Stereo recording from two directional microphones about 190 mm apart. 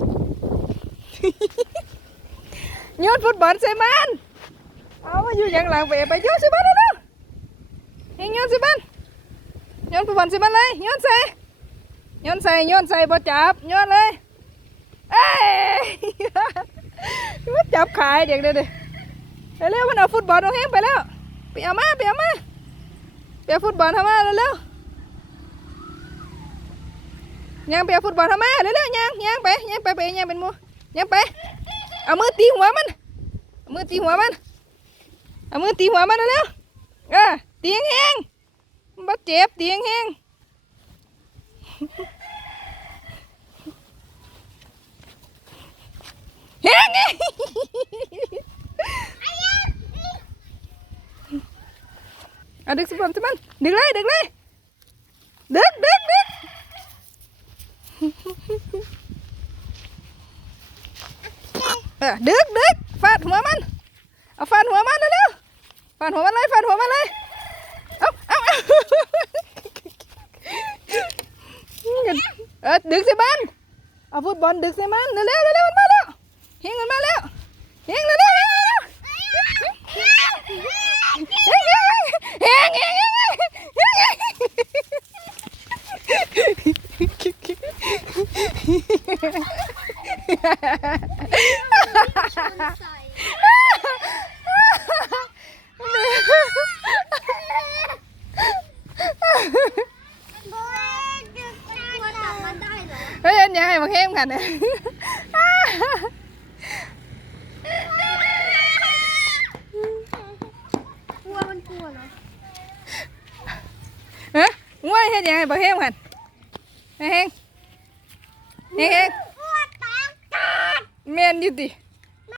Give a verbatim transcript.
โยนฟุตบอลใส่มันเอามาอยู่อย่างหลังไปไปโยนใส่มันแล้วเฮงโยนใส่มันโยนฟุตบอลใส่มันเลยโยนใส่โยนใส่โยนใส่พอจับโยนเลยเอ้ยมันจับขายเด็กเด็กไปเร็วมันเอาฟุตบอลเอาเฮงไปแล้วไปเอามาไปเอามาไปเอาฟุตบอลทำมาเร็วยังไปเอาฟุตบอลทำมาเร็วๆยังยังไปยังไปไปยังเป็นมูยังไปเอามือตีหัวมันเอามือตีหัวมันเอามือตีหัวมันเร็วๆเออตีแห้งๆบ่เจ็บตีแห้งแห้งไงเอาดึกสิบอลสิมันดึกเลยดึกเลยดึกดึกดึกเออดึกดึกฟาดหัวมันเอาฟาดหัวมันเร็วๆฟาดหัวมันเลยฟาดหัวมันเลยเอาเอาเอาเออดึกสิมันเอาฟุตบอลดึกสิมันเร็วเร็วเร็วมันมาแล้วเฮงมันมาแล้วเฮงเร็วเร็วเร็วเฮงเฮงเฮงเฮ้ยยังไงมาเข้มกันเนี่ยกลัวมันกลัวเหรอฮะง่วยเฮ็ดยังไงมาเข้มกันเฮงเฮงเมนอยู่ดิ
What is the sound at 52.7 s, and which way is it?
Speech, 10° right (ahead or behind).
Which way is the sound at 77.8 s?
Centre (ahead or behind).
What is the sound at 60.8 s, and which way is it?
Walk, 5° right (ahead or behind).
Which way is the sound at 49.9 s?
50° left (ahead or behind).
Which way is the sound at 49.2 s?
50° left (ahead or behind).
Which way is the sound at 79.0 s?
40° left (ahead or behind).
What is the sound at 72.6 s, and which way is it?
Speech, 5° right (ahead or behind).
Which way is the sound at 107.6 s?
50° right (ahead or behind).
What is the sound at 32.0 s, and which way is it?
Speech, centre (ahead or behind).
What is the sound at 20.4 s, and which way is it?
Vehicle, 5° right (ahead or behind).